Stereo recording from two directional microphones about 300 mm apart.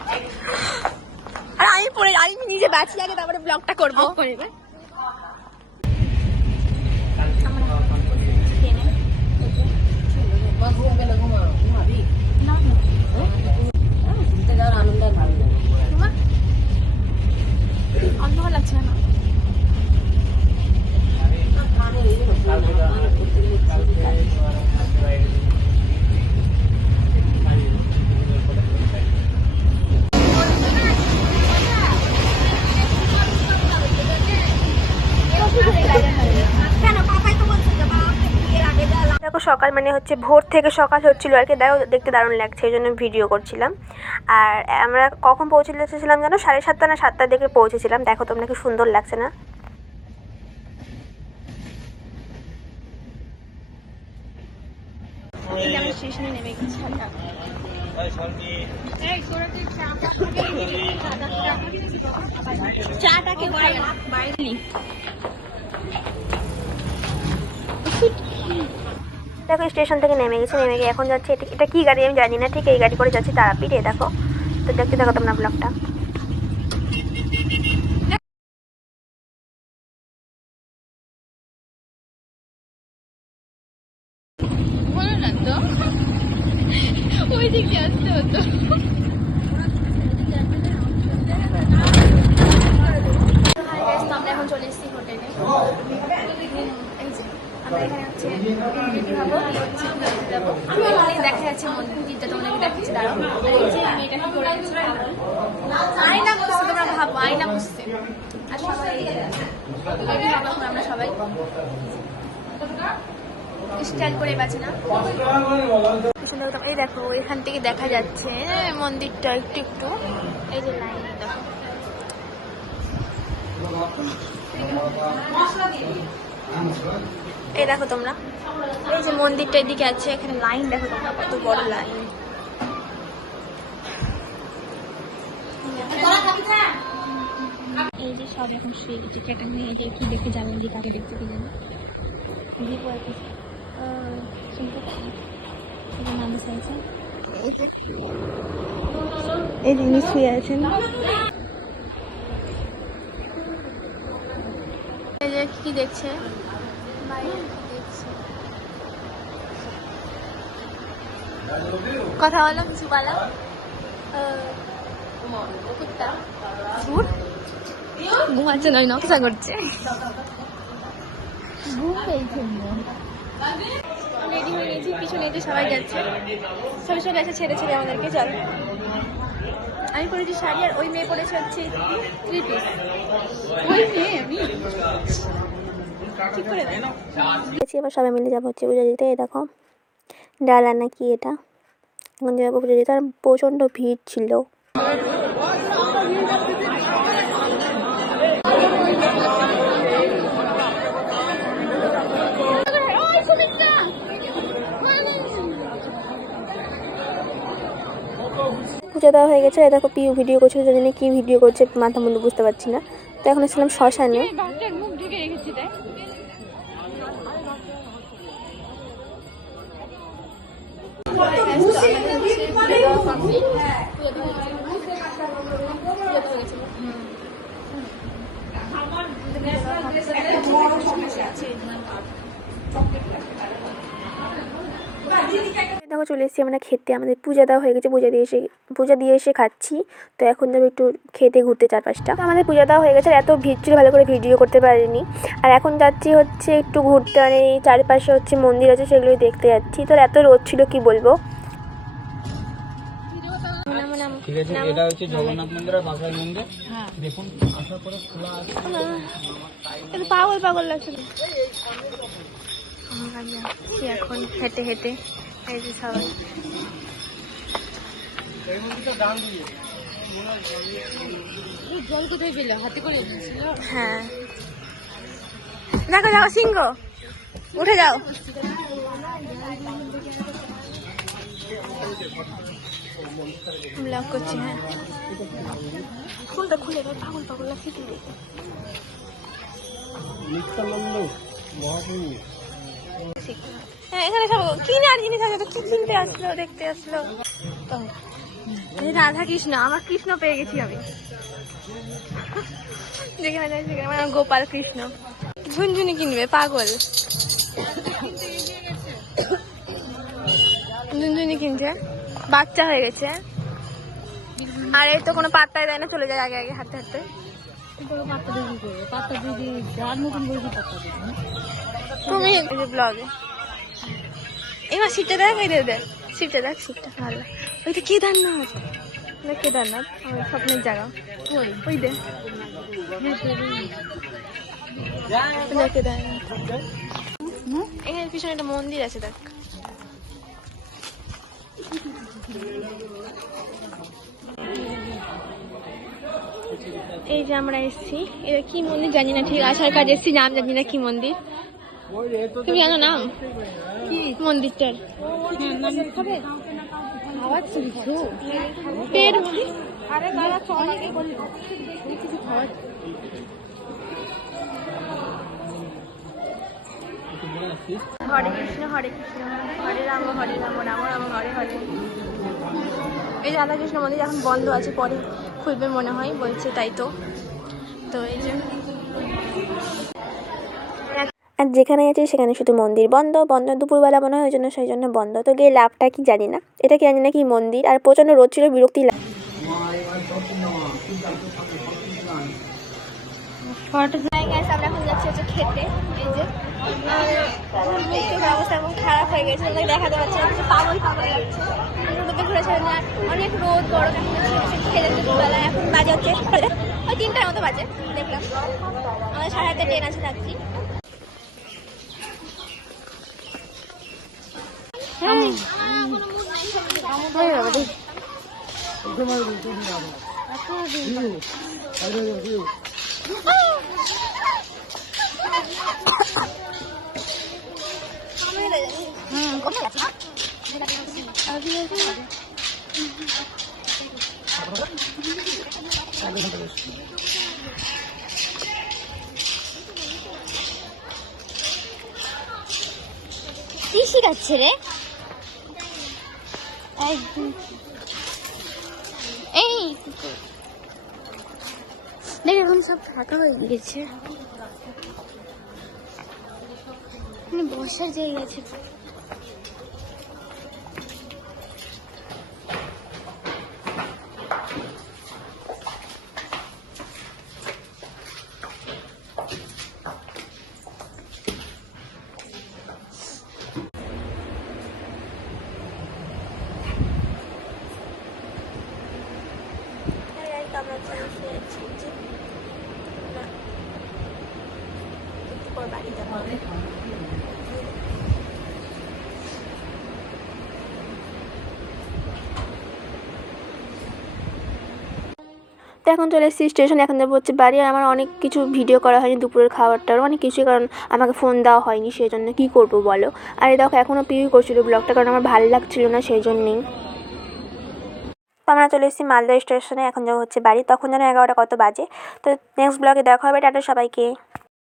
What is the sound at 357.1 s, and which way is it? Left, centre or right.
Chatter, left.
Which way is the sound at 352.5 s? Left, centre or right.
Centre.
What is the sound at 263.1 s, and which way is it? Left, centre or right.
A woman's voice, centre.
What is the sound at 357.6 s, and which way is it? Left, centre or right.
A woman's voice, centre.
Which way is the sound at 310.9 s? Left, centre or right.
Centre.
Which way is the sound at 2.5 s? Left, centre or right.
Centre.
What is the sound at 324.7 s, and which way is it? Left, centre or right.
A woman's voice, centre.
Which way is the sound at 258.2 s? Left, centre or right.
Centre.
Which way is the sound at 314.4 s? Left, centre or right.
Centre.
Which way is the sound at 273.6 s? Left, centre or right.
Centre.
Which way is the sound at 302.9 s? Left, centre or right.
Centre.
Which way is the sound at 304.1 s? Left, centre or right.
Centre.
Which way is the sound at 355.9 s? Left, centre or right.
Centre.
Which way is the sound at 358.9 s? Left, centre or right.
Centre.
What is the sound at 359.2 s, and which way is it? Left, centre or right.
A woman's voice, centre.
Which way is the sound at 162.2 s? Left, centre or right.
Centre.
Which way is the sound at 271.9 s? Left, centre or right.
Left.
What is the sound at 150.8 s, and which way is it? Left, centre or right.
A woman's voice, centre.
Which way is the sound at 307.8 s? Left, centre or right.
Right.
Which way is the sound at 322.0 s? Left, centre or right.
Centre.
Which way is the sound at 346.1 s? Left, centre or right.
Centre.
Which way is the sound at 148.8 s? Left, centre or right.
Centre.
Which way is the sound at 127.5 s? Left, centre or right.
Centre.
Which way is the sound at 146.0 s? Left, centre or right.
Centre.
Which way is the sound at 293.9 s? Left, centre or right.
Centre.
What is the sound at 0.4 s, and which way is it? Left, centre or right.
Gasp, centre.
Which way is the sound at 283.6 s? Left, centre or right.
Centre.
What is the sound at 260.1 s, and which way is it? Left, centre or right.
Speech, centre.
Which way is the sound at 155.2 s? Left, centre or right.
Centre.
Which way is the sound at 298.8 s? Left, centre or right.
Centre.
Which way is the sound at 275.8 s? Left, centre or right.
Centre.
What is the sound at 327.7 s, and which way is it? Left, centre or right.
A woman's voice, centre.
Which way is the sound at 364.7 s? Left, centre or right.
Centre.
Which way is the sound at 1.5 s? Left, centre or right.
Centre.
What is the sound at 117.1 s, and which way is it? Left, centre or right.
A woman's voice, centre.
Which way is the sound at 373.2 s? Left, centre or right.
Centre.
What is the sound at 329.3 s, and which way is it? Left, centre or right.
A woman's voice, centre.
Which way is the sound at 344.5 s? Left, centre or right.
Centre.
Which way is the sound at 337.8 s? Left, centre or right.
Centre.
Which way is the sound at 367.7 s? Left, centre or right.
Centre.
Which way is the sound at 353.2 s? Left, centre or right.
Centre.